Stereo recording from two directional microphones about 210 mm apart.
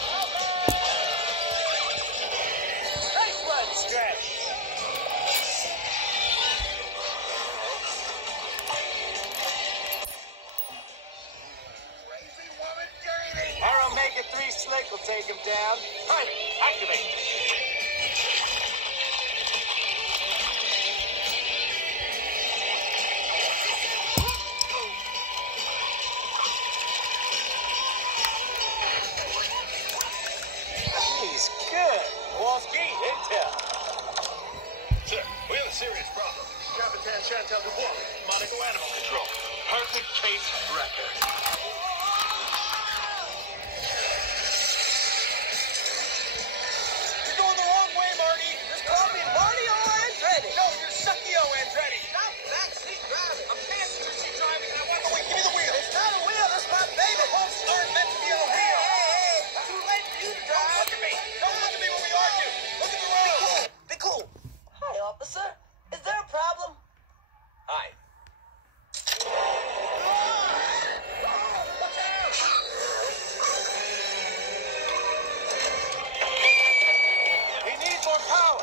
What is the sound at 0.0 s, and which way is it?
Music, 30° right (ahead or behind).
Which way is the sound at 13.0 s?
55° right (ahead or behind).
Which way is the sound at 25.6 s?
40° right (ahead or behind).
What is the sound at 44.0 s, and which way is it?
Music, 50° right (ahead or behind).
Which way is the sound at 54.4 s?
50° right (ahead or behind).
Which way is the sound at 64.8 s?
20° right (ahead or behind).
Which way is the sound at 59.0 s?
45° right (ahead or behind).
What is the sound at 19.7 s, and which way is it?
Music, 35° right (ahead or behind).